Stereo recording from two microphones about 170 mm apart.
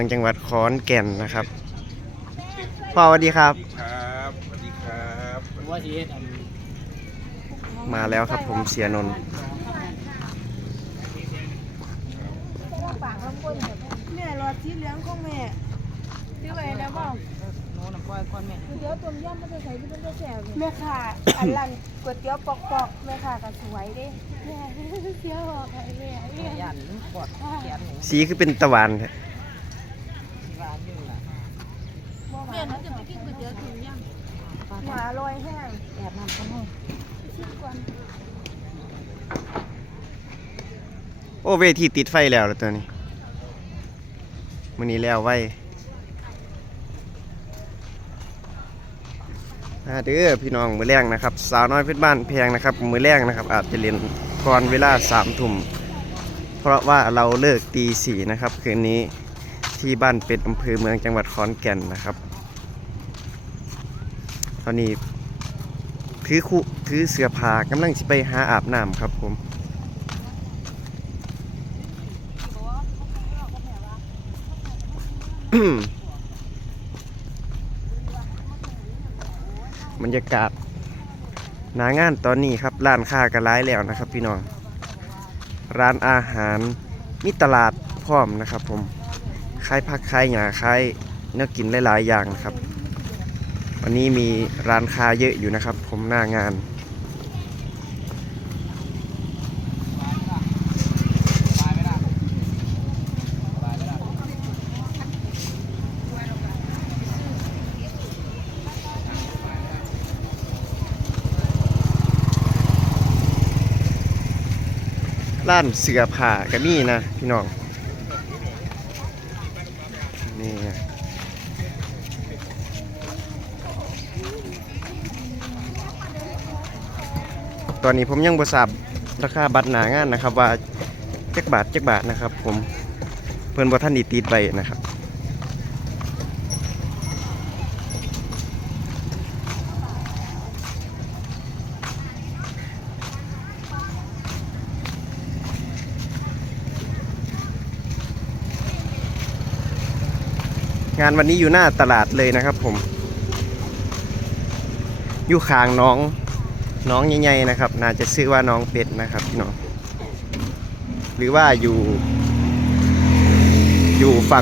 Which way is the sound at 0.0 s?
Centre (ahead or behind).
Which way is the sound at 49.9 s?
25° right (ahead or behind).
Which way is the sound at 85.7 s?
10° right (ahead or behind).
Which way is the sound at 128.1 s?
25° right (ahead or behind).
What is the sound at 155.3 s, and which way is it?
Speech, 20° right (ahead or behind).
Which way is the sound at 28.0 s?
15° right (ahead or behind).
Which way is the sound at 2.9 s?
25° right (ahead or behind).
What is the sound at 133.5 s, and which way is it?
Speech, 5° right (ahead or behind).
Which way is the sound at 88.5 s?
Centre (ahead or behind).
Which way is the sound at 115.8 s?
Centre (ahead or behind).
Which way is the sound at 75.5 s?
25° right (ahead or behind).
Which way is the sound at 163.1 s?
55° left (ahead or behind).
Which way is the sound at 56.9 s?
20° right (ahead or behind).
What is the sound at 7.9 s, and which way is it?
Speech, 5° right (ahead or behind).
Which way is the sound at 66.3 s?
15° right (ahead or behind).